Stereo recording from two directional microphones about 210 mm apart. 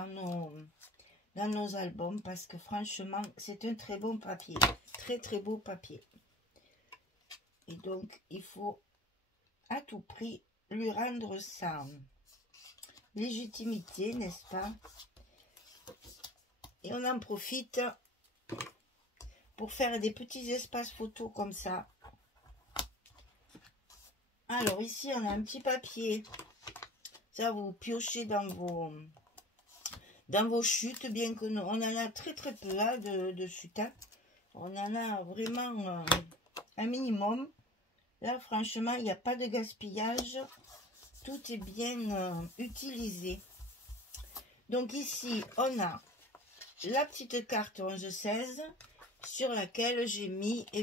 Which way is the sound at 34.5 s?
40° left (ahead or behind).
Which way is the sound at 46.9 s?
35° left (ahead or behind).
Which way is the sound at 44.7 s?
35° left (ahead or behind).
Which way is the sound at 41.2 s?
35° left (ahead or behind).